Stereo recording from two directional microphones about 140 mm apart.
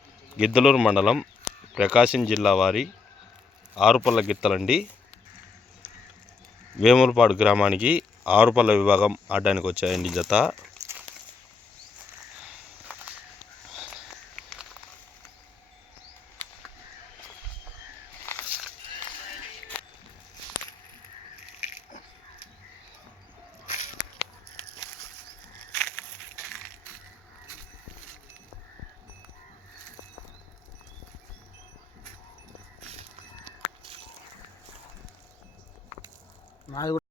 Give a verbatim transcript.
గిద్దలూరు మండలం ప్రకాశం జిల్లా వారి ఆరుపల్ల గిత్తలండి. వేములపాడు గ్రామానికి ఆరుపల్ల విభాగం ఆడడానికి వచ్చాయండి జత. నాది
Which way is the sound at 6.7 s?
5° right (ahead or behind).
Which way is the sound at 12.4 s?
10° right (ahead or behind).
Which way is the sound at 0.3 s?
5° right (ahead or behind).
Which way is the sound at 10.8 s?
25° right (ahead or behind).